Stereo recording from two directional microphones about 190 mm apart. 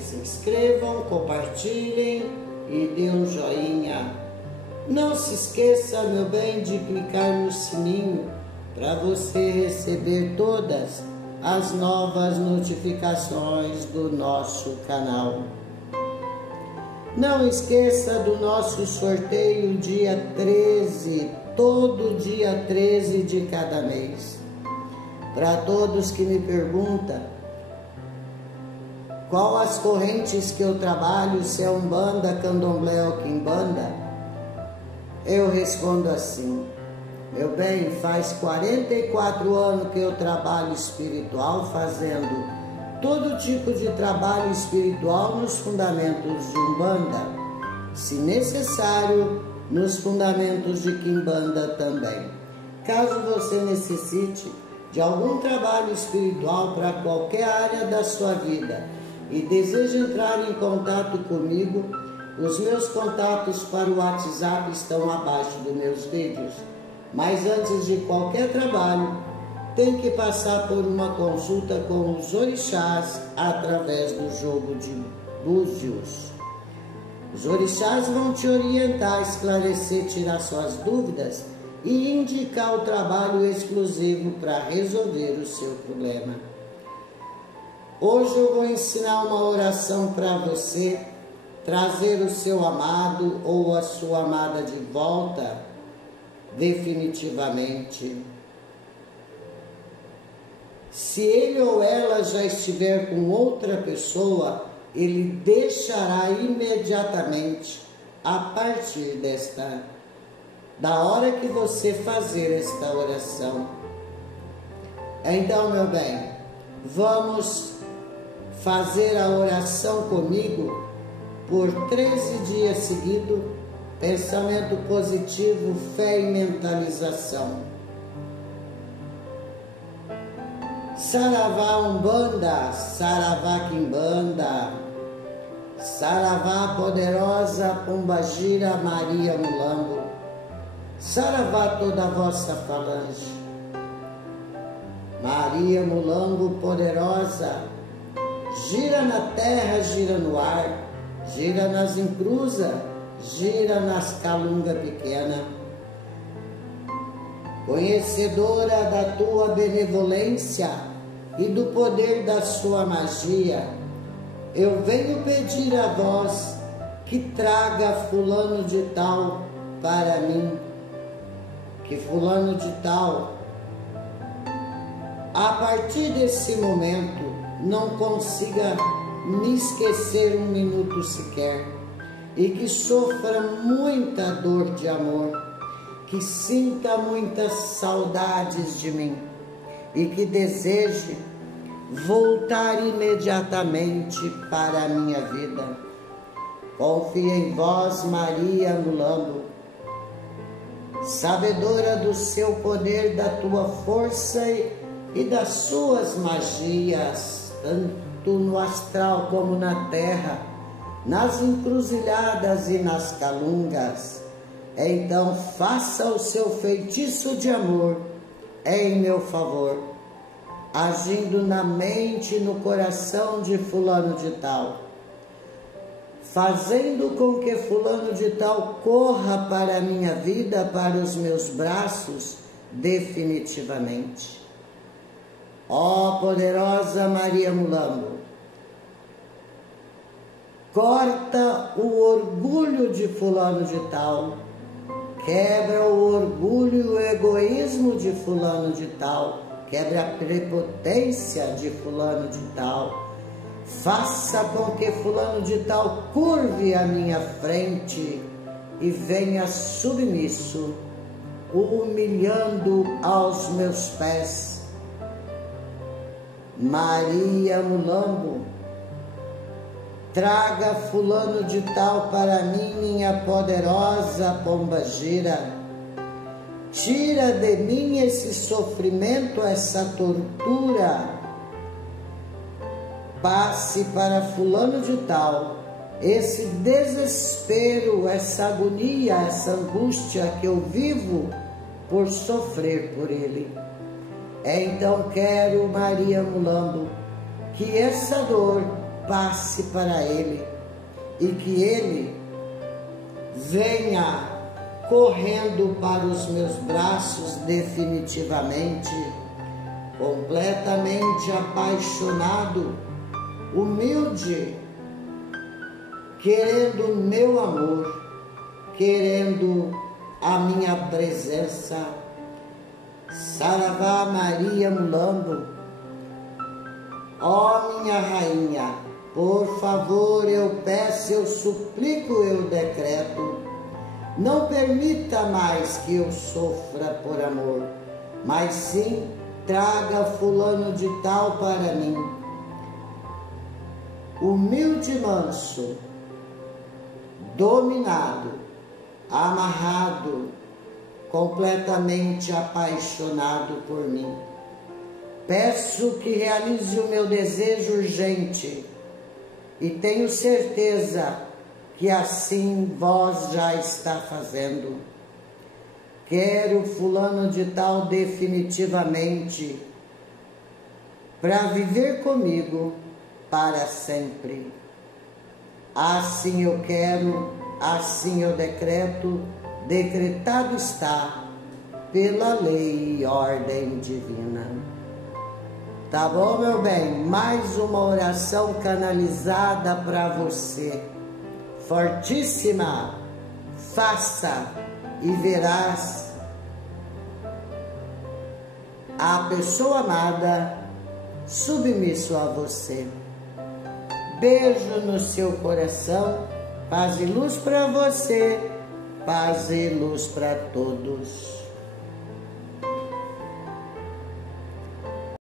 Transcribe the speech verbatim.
Se inscrevam, compartilhem e dê um joinha. Não se esqueça, meu bem, de clicar no sininho para você receber todas as novas notificações do nosso canal. Não esqueça do nosso sorteio dia treze, todo dia treze de cada mês. Para todos que me perguntam qual as correntes que eu trabalho, se é Umbanda, Candomblé ou Quimbanda, eu respondo assim: meu bem, faz quarenta e quatro anos que eu trabalho espiritual, fazendo todo tipo de trabalho espiritual nos fundamentos de Umbanda, se necessário, nos fundamentos de Quimbanda também. Caso você necessite de algum trabalho espiritual para qualquer área da sua vida e deseja entrar em contato comigo, os meus contatos para o WhatsApp estão abaixo dos meus vídeos. Mas antes de qualquer trabalho, tem que passar por uma consulta com os orixás através do jogo de búzios. Os orixás vão te orientar, esclarecer, tirar suas dúvidas e indicar o trabalho exclusivo para resolver o seu problema. Hoje eu vou ensinar uma oração para você trazer o seu amado ou a sua amada de volta definitivamente. Se ele ou ela já estiver com outra pessoa, ele deixará imediatamente a partir desta, da hora que você fazer esta oração. Então, meu bem, vamos fazer a oração comigo por treze dias seguidos, pensamento positivo, fé e mentalização. Saravá Umbanda, Saravá Quimbanda, Saravá Poderosa Pombagira Maria Mulambo, Saravá toda a vossa falange. Maria Mulambo Poderosa, gira na terra, gira no ar, gira nas encruzas, gira nas calungas pequenas. Conhecedora da tua benevolência e do poder da sua magia, eu venho pedir a vós que traga fulano de tal para mim, que fulano de tal, a partir desse momento, não consiga me esquecer um minuto sequer, e que sofra muita dor de amor, que sinta muitas saudades de mim e que deseje voltar imediatamente para a minha vida. Confio em vós, Maria Mulambo, sabedora do seu poder, da tua força e, e das suas magias, tanto no astral como na terra, nas encruzilhadas e nas calungas. Então faça o seu feitiço de amor em meu favor, agindo na mente e no coração de fulano de tal. fazendo com que fulano de tal corra para a minha vida, para os meus braços, definitivamente. Ó poderosa Maria Mulambo, corta o orgulho de fulano de tal, quebra o orgulho e o egoísmo de fulano de tal, quebra a prepotência de fulano de tal, faça com que fulano de tal curve à minha frente e venha submisso, o humilhando aos meus pés. Maria Mulambo, traga fulano de tal para mim, minha poderosa pombagira. Tira de mim esse sofrimento, essa tortura. Passe para fulano de tal esse desespero, essa agonia, essa angústia que eu vivo por sofrer por ele. Então quero, Maria Mulambo, que essa dor passe para ele e que ele venha correndo para os meus braços definitivamente, completamente apaixonado, humilde, querendo o meu amor, querendo a minha presença. Saravá Maria Mulambo, ó minha rainha, por favor, eu peço, eu suplico, eu decreto, não permita mais que eu sofra por amor, mas sim traga fulano de tal para mim, humilde e manso, dominado, amarrado, completamente apaixonado por mim. Peço que realize o meu desejo urgente e tenho certeza que assim vós já está fazendo. Quero fulano de tal definitivamente para viver comigo para sempre. Assim eu quero, assim eu decreto, decretado está pela lei e ordem divina. Tá bom, meu bem? Mais uma oração canalizada para você. Fortíssima. Faça e verás a pessoa amada submisso a você. Beijo no seu coração. Paz e luz para você. Paz e luz para todos.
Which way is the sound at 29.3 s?
15° right (ahead or behind).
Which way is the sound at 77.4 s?
20° right (ahead or behind).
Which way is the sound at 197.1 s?
15° right (ahead or behind).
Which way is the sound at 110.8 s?
25° right (ahead or behind).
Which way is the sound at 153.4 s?
25° right (ahead or behind).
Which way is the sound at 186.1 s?
25° right (ahead or behind).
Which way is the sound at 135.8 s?
25° right (ahead or behind).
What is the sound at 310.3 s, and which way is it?
Music, 20° right (ahead or behind).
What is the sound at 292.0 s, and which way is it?
Music, 10° right (ahead or behind).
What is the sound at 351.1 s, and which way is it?
Speech, 20° right (ahead or behind).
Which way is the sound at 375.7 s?
15° right (ahead or behind).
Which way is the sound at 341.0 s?
20° right (ahead or behind).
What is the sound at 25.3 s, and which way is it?
Speech, 20° right (ahead or behind).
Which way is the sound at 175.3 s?
25° right (ahead or behind).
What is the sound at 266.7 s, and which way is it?
Speech, 15° right (ahead or behind).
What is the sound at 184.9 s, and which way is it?
Speech, 30° right (ahead or behind).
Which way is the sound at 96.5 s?
25° right (ahead or behind).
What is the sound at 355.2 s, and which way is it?
Speech, 15° right (ahead or behind).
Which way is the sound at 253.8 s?
15° right (ahead or behind).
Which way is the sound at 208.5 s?
15° right (ahead or behind).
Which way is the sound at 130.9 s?
25° right (ahead or behind).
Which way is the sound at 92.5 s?
30° right (ahead or behind).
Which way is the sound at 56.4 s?
20° right (ahead or behind).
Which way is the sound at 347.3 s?
20° right (ahead or behind).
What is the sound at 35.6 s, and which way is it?
Speech, 15° right (ahead or behind).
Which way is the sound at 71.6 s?
30° right (ahead or behind).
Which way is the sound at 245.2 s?
15° right (ahead or behind).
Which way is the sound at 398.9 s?
15° right (ahead or behind).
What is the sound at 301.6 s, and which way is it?
Speech, 15° right (ahead or behind).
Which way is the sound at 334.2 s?
20° right (ahead or behind).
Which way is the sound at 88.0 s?
25° right (ahead or behind).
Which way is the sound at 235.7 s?
15° right (ahead or behind).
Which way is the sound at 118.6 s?
25° right (ahead or behind).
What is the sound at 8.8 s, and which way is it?
Speech, 25° right (ahead or behind).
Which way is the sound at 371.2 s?
10° right (ahead or behind).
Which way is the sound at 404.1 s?
10° right (ahead or behind).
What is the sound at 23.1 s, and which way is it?
A woman's voice, 20° right (ahead or behind).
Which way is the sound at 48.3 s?
20° right (ahead or behind).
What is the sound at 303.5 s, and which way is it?
Music, 30° right (ahead or behind).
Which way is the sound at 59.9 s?
25° right (ahead or behind).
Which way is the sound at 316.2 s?
20° right (ahead or behind).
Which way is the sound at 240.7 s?
15° right (ahead or behind).